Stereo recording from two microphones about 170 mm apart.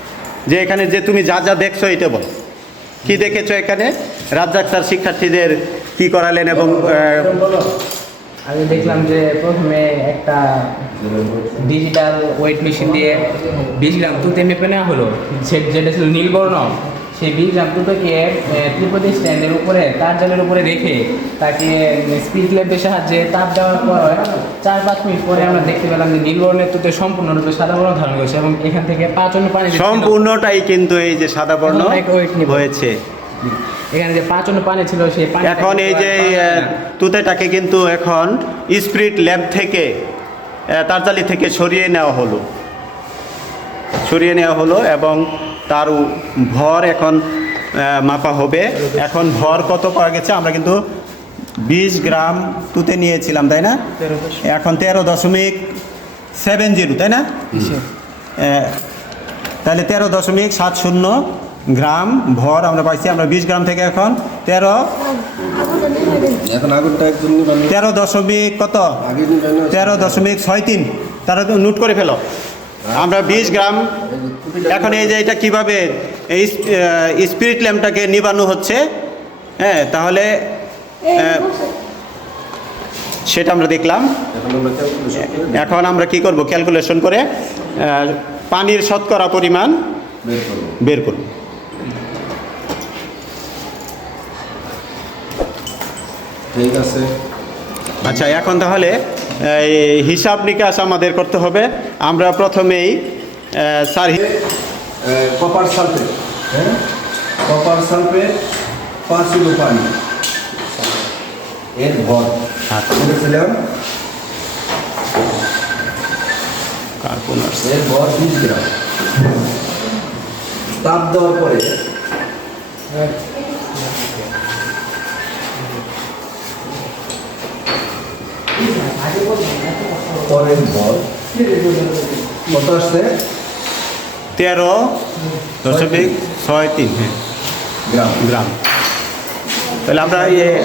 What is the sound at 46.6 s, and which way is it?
A man's voice, 5° right (ahead or behind).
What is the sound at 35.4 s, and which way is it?
A man's voice, 10° right (ahead or behind).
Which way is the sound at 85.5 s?
5° right (ahead or behind).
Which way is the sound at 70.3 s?
15° left (ahead or behind).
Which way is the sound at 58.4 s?
15° left (ahead or behind).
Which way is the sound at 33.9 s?
60° right (ahead or behind).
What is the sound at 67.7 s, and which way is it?
A man's voice, 15° left (ahead or behind).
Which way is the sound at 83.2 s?
Centre (ahead or behind).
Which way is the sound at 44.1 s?
5° right (ahead or behind).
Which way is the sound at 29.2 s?
45° right (ahead or behind).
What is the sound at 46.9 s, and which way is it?
A man's voice, 5° right (ahead or behind).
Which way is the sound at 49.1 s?
10° left (ahead or behind).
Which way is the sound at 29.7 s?
10° right (ahead or behind).